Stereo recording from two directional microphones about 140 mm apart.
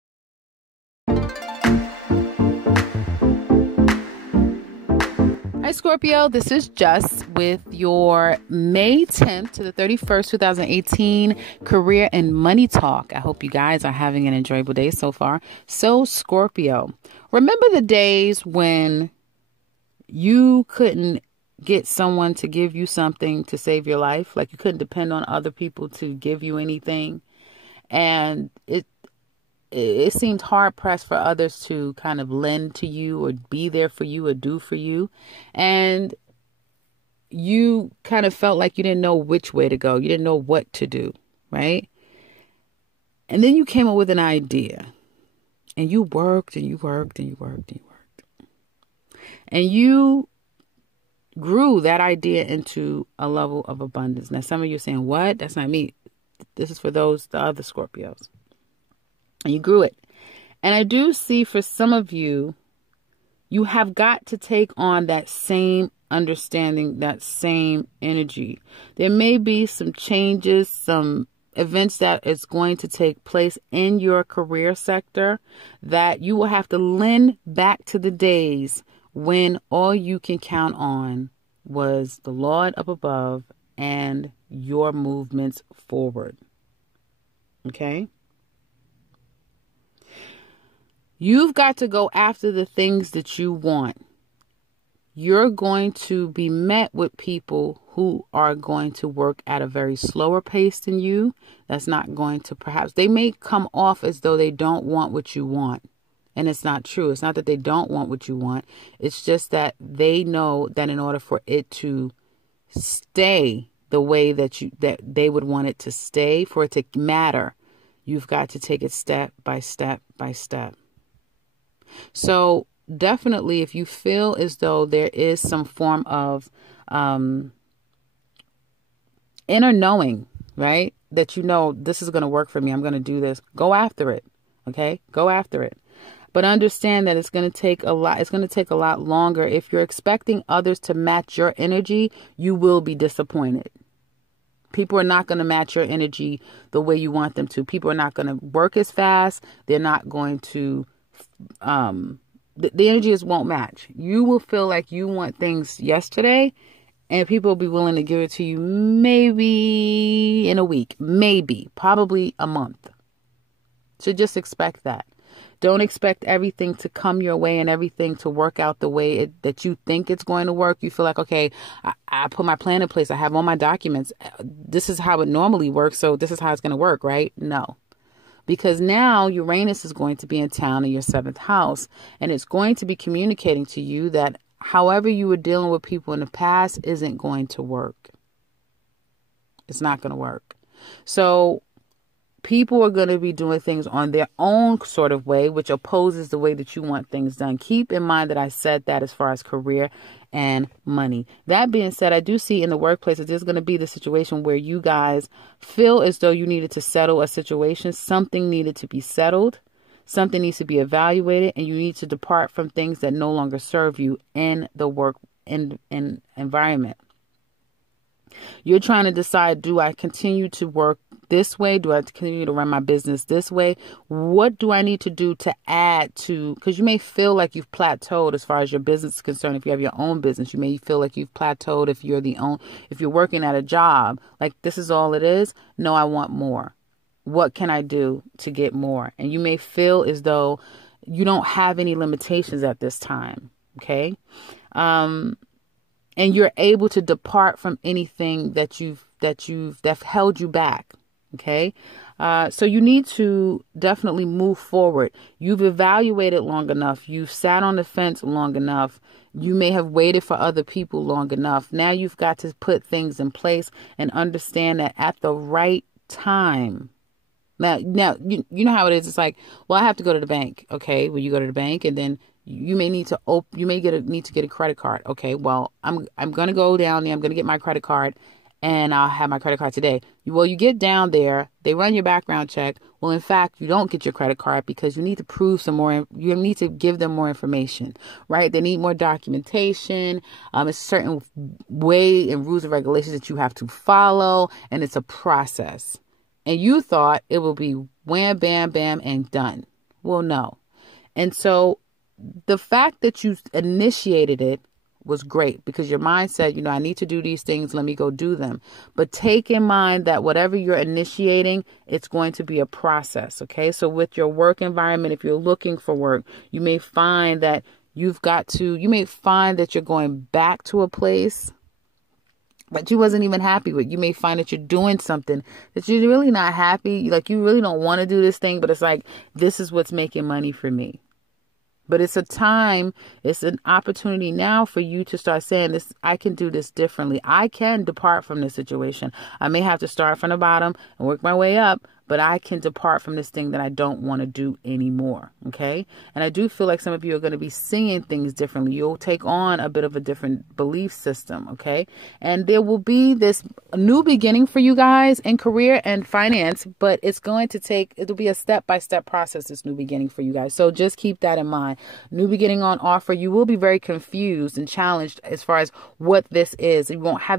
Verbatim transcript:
Hi Scorpio, this is Jess with your May tenth to the thirty-first, two thousand eighteen career and money talk. I hope you guys are having an enjoyable day so far. So Scorpio, remember the days when you couldn't get someone to give you something to save your life? Like you couldn't depend on other people to give you anything. And it it seemed hard pressed for others to kind of lend to you or be there for you or do for you. And you kind of felt like you didn't know which way to go. You didn't know what to do, right? And then you came up with an idea and you worked and you worked and you worked and you worked. And you grew that idea into a level of abundance. Now, some of you are saying, what? That's not me. This is for those, the other Scorpios. And you grew it. And I do see for some of you, you have got to take on that same understanding, that same energy. There may be some changes, some events that is going to take place in your career sector that you will have to lend back to the days when all you can count on was the Lord up above and your movements forward. Okay? You've got to go after the things that you want. You're going to be met with people who are going to work at a very slower pace than you. That's not going to perhaps, they may come off as though they don't want what you want. And it's not true. It's not that they don't want what you want. It's just that they know that in order for it to stay the way that you that they would want it to stay, for it to matter, you've got to take it step by step by step. So definitely, if you feel as though there is some form of um, inner knowing, right, that you know this is going to work for me, I'm going to do this, go after it. Okay, go after it. But understand that it's going to take a lot. It's going to take a lot longer. If you're expecting others to match your energy, you will be disappointed. People are not going to match your energy the way you want them to. People are not going to work as fast. They're not going to, um, the, the energy just won't match. You will feel like you want things yesterday, and people will be willing to give it to you maybe in a week, maybe, probably a month. So just expect that. Don't expect everything to come your way and everything to work out the way it, that you think it's going to work. You feel like, okay, I, I put my plan in place. I have all my documents. This is how it normally works. So this is how it's going to work, right? No. Because now Uranus is going to be in town in your seventh house. And it's going to be communicating to you that however you were dealing with people in the past isn't going to work. It's not going to work. So people are going to be doing things on their own sort of way, which opposes the way that you want things done. Keep in mind that I said that as far as career and money. That being said, I do see in the workplace that there's going to be the situation where you guys feel as though you needed to settle a situation. Something needed to be settled. Something needs to be evaluated, and you need to depart from things that no longer serve you in the work in, in environment. You're trying to decide, do I continue to work this way? Do I continue to run my business this way? What do I need to do to add to, because you may feel like you've plateaued as far as your business is concerned. If you have your own business, you may feel like you've plateaued. If you're the own, if you're working at a job, like this is all it is. No, I want more. What can I do to get more? And you may feel as though you don't have any limitations at this time. Okay. Um, and you're able to depart from anything that you've, that you've, that held you back. Okay. Uh, so you need to definitely move forward. You've evaluated long enough. You've sat on the fence long enough. You may have waited for other people long enough. Now you've got to put things in place and understand that at the right time. Now, now you, you know how it is. It's like, well, I have to go to the bank. Okay. Well, you go to the bank and then you may need to open, you may get a, need to get a credit card. Okay. Well, I'm, I'm going to go down there. I'm going to get my credit card and I'll have my credit card today. Well, you get down there, they run your background check. Well, in fact, you don't get your credit card because you need to prove some more. You need to give them more information, right? They need more documentation. Um, it's a certain way and rules and regulations that you have to follow. And it's a process. And you thought it will be wham, bam, bam, and done. Well, no. And so the fact that you initiated it was great because your mind said, you know, I need to do these things. Let me go do them. But take in mind that whatever you're initiating, it's going to be a process. Okay. So with your work environment, if you're looking for work, you may find that you've got to, you may find that you're going back to a place that you wasn't even happy with. You may find that you're doing something that you're really not happy. Like you really don't want to do this thing, but it's like, this is what's making money for me. But it's a time, it's an opportunity now for you to start saying this, I can do this differently. I can depart from this situation. I may have to start from the bottom and work my way up, but I can depart from this thing that I don't want to do anymore. Okay. And I do feel like some of you are going to be seeing things differently. You'll take on a bit of a different belief system. Okay. And there will be this new beginning for you guys in career and finance, but it's going to take, it'll be a step-by-step process, this new beginning for you guys. So just keep that in mind. New beginning on offer. You will be very confused and challenged as far as what this is. You won't have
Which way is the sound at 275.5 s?
25° right (ahead or behind).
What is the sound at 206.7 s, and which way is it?
Speech, 45° right (ahead or behind).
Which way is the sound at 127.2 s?
35° right (ahead or behind).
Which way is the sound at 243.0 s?
45° right (ahead or behind).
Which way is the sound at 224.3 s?
45° right (ahead or behind).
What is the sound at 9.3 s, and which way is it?
Speech, 55° right (ahead or behind).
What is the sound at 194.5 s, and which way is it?
Speech, 10° right (ahead or behind).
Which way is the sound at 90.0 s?
55° right (ahead or behind).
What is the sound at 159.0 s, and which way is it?
Speech, 55° right (ahead or behind).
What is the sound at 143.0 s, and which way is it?
Speech, 40° right (ahead or behind).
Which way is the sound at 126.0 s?
45° right (ahead or behind).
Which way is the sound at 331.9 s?
25° right (ahead or behind).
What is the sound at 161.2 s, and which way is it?
Speech, 60° right (ahead or behind).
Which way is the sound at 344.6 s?
30° right (ahead or behind).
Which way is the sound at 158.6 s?
20° right (ahead or behind).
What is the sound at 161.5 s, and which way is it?
Speech, 35° right (ahead or behind).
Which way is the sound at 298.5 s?
30° right (ahead or behind).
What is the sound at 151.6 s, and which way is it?
Speech, 50° right (ahead or behind).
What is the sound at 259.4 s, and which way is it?
Speech, 30° right (ahead or behind).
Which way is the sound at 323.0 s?
20° right (ahead or behind).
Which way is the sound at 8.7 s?
45° right (ahead or behind).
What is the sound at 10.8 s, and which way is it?
Speech, 90° right.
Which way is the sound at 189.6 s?
35° right (ahead or behind).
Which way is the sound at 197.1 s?
30° right (ahead or behind).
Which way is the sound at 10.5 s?
50° right (ahead or behind).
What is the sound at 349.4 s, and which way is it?
Speech, 30° right (ahead or behind).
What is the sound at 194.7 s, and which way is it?
Speech, 35° right (ahead or behind).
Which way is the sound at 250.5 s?
40° right (ahead or behind).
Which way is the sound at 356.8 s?
15° right (ahead or behind).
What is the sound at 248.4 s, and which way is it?
Speech, 30° right (ahead or behind).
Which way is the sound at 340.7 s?
30° right (ahead or behind).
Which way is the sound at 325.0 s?
20° right (ahead or behind).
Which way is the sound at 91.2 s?
40° right (ahead or behind).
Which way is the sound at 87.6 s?
60° right (ahead or behind).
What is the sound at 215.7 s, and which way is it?
Speech, 50° right (ahead or behind).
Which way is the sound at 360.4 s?
35° right (ahead or behind).